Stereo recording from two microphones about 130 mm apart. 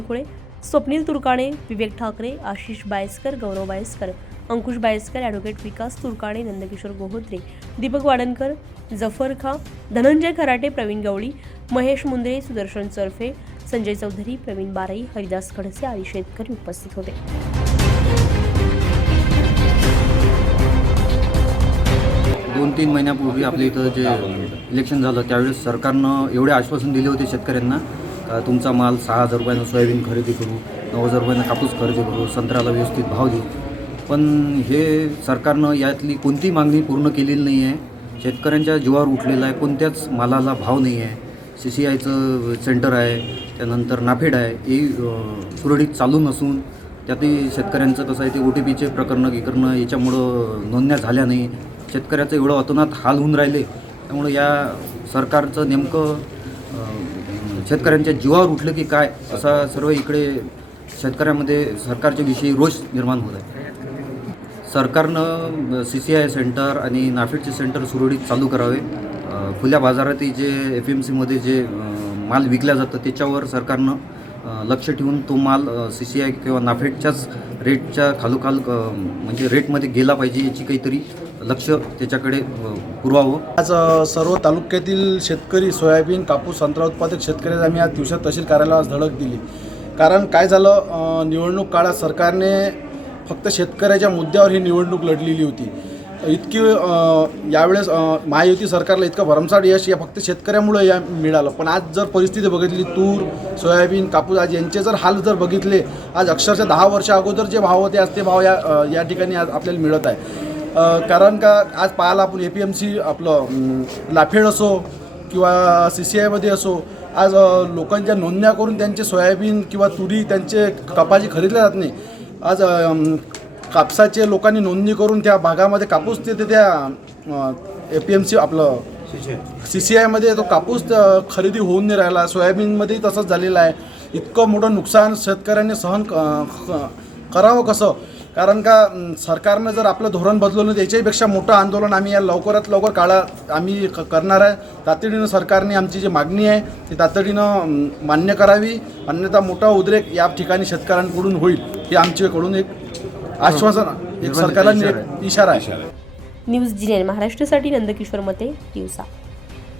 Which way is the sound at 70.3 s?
40° right (ahead or behind).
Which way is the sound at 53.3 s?
45° right (ahead or behind).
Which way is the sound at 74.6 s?
40° right (ahead or behind).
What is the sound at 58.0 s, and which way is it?
Speech, 40° right (ahead or behind).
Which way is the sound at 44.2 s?
40° right (ahead or behind).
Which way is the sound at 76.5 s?
20° right (ahead or behind).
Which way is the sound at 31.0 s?
15° right (ahead or behind).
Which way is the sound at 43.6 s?
15° right (ahead or behind).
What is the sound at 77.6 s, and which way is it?
A man's voice, 35° right (ahead or behind).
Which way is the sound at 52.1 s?
40° right (ahead or behind).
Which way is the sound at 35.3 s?
10° right (ahead or behind).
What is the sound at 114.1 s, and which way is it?
A man's voice, 10° right (ahead or behind).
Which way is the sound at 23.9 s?
40° right (ahead or behind).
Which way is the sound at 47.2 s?
45° right (ahead or behind).